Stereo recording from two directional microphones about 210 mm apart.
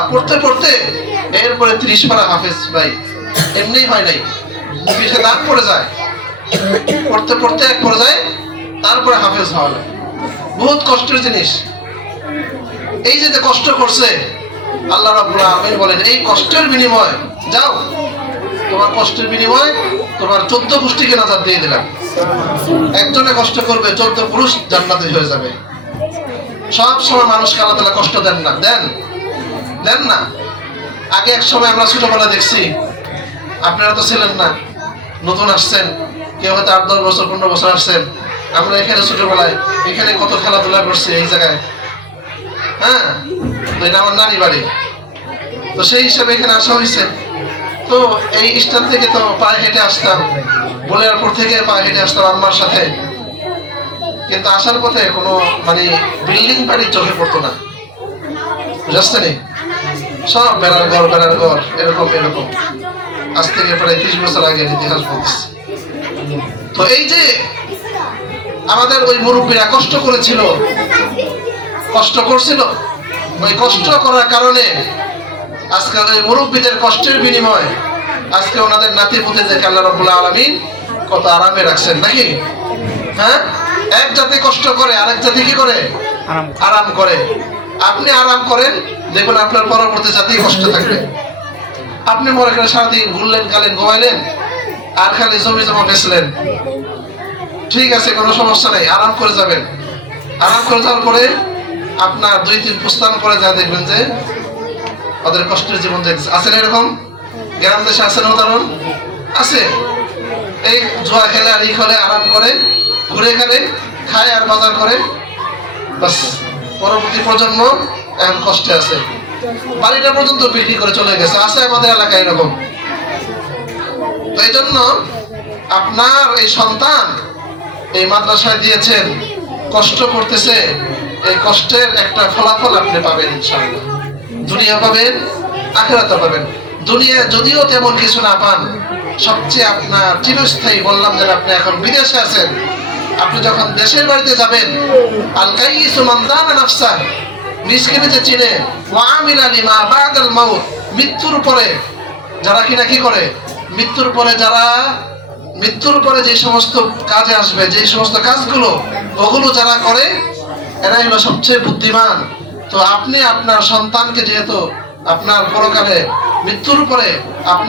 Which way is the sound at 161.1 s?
20° left (ahead or behind).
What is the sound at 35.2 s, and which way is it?
Speech, 20° left (ahead or behind).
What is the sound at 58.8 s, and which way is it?
Speech, 20° left (ahead or behind).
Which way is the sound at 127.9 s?
20° left (ahead or behind).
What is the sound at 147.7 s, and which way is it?
A man's voice, 20° left (ahead or behind).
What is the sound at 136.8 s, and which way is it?
A man's voice, 20° left (ahead or behind).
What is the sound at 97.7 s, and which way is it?
A man's voice, 20° left (ahead or behind).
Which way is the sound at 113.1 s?
20° left (ahead or behind).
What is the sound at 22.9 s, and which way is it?
Speech, 20° left (ahead or behind).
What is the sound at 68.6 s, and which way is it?
Speech, 20° left (ahead or behind).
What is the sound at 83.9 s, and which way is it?
A man's voice, 20° left (ahead or behind).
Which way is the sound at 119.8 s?
20° left (ahead or behind).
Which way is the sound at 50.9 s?
20° left (ahead or behind).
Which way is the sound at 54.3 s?
20° left (ahead or behind).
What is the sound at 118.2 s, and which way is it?
A man's voice, 20° left (ahead or behind).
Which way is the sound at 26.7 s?
20° left (ahead or behind).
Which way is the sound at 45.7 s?
20° left (ahead or behind).